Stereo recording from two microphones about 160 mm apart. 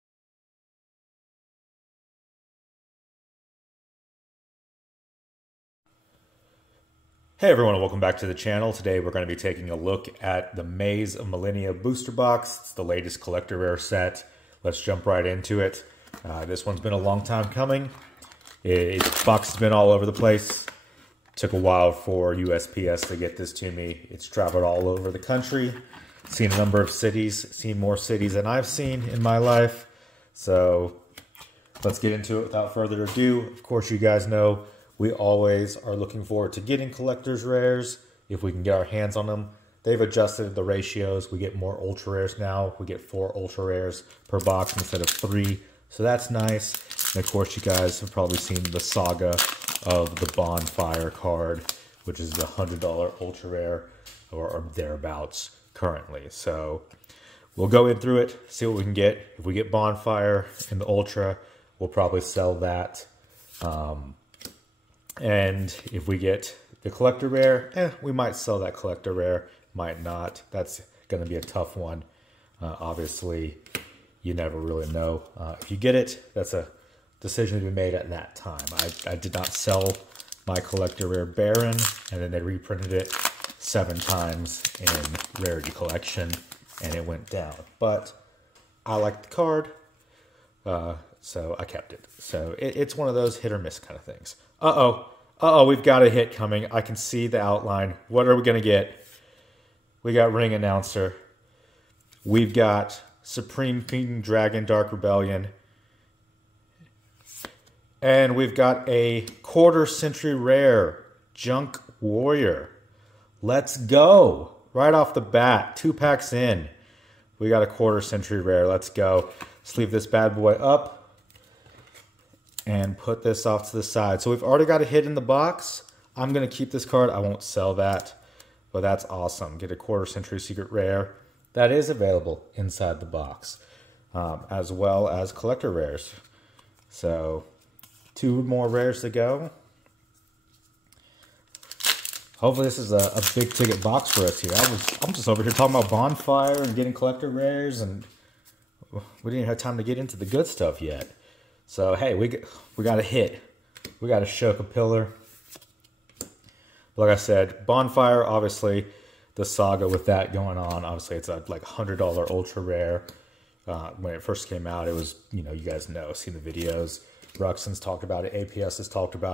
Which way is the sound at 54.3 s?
15° right (ahead or behind).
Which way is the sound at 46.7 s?
5° left (ahead or behind).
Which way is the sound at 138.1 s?
20° right (ahead or behind).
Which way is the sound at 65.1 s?
Centre (ahead or behind).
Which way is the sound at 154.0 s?
10° right (ahead or behind).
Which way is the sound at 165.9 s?
5° right (ahead or behind).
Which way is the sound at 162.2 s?
15° right (ahead or behind).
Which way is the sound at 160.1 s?
15° right (ahead or behind).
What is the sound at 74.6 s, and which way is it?
Speech, 20° right (ahead or behind).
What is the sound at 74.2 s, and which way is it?
Speech, 5° right (ahead or behind).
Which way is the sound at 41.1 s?
20° right (ahead or behind).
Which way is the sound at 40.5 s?
5° left (ahead or behind).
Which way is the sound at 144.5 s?
5° left (ahead or behind).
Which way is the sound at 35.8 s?
40° left (ahead or behind).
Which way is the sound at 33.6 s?
20° right (ahead or behind).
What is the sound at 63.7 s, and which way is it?
Speech, 15° right (ahead or behind).